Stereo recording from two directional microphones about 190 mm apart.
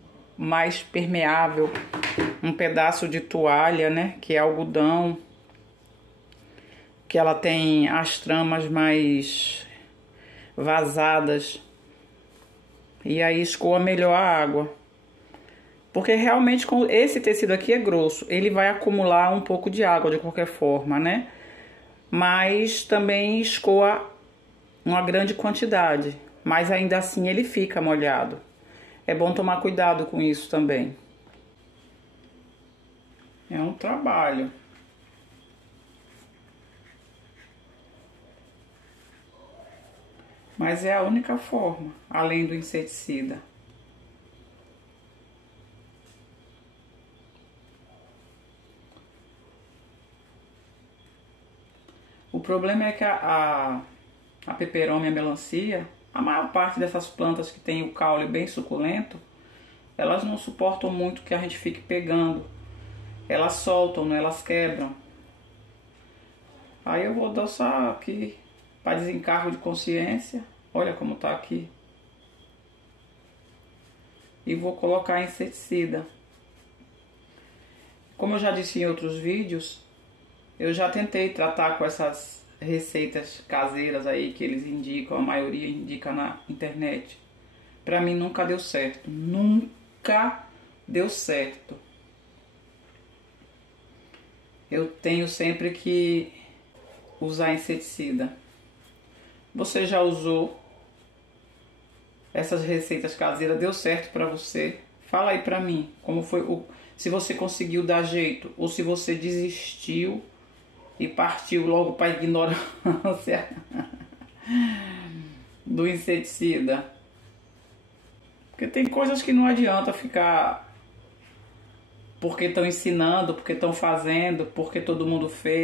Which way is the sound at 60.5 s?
45° left (ahead or behind).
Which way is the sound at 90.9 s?
45° left (ahead or behind).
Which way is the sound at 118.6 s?
45° left (ahead or behind).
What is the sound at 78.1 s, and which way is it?
Speech, 45° left (ahead or behind).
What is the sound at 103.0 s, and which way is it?
Speech, 45° left (ahead or behind).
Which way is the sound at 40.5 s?
45° left (ahead or behind).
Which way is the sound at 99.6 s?
45° left (ahead or behind).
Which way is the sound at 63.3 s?
45° left (ahead or behind).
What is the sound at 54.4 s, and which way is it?
Speech, 45° left (ahead or behind).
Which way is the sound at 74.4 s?
45° left (ahead or behind).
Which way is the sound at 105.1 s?
45° left (ahead or behind).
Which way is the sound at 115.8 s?
45° left (ahead or behind).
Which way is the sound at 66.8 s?
45° left (ahead or behind).